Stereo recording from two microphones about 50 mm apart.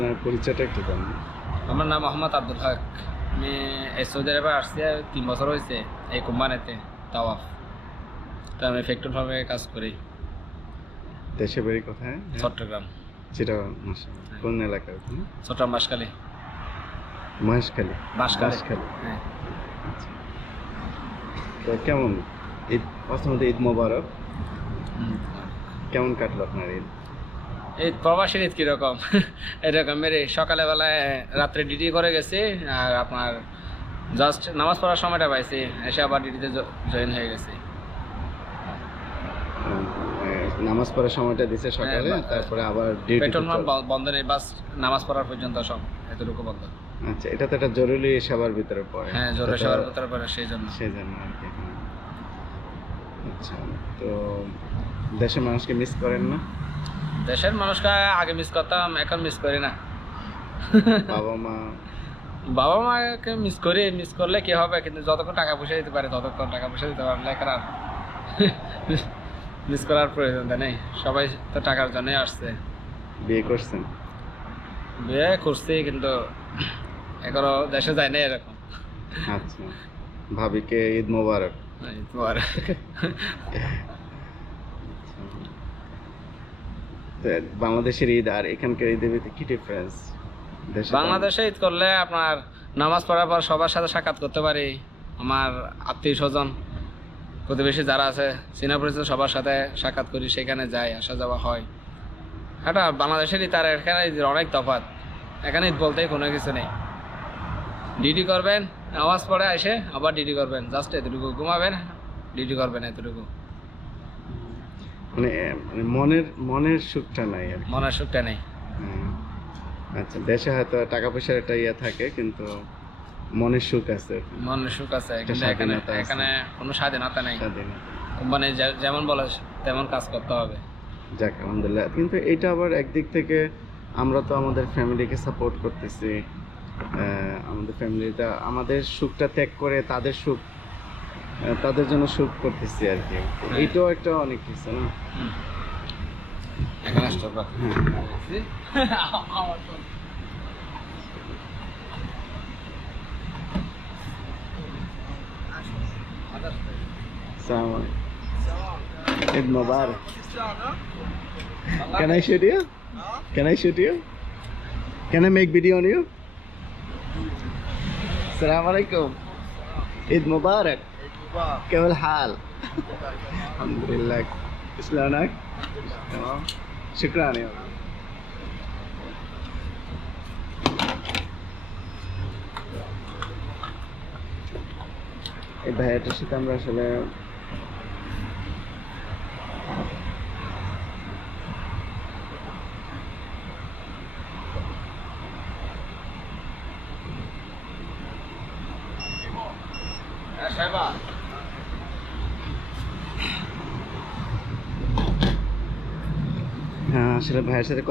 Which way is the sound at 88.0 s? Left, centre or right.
Centre.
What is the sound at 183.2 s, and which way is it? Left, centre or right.
Tick-tock, right.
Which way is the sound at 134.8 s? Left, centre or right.
Centre.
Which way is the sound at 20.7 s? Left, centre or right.
Right.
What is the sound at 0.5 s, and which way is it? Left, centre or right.
A man's voice, right.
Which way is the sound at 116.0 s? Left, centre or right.
Centre.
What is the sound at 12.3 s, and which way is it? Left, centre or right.
A man's voice, right.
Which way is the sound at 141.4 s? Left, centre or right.
Right.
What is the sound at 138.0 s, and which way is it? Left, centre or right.
Speech, right.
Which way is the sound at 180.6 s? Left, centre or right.
Centre.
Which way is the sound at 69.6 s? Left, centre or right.
Right.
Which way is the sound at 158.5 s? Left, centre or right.
Right.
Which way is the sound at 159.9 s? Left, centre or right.
Right.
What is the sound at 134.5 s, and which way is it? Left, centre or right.
Speech, right.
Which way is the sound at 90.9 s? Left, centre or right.
Right.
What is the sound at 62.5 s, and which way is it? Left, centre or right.
Speech, right.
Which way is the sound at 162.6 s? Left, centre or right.
Right.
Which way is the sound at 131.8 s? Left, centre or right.
Centre.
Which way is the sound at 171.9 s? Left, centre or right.
Centre.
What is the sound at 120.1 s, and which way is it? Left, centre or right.
Speech, centre.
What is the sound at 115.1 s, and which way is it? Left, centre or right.
Speech, centre.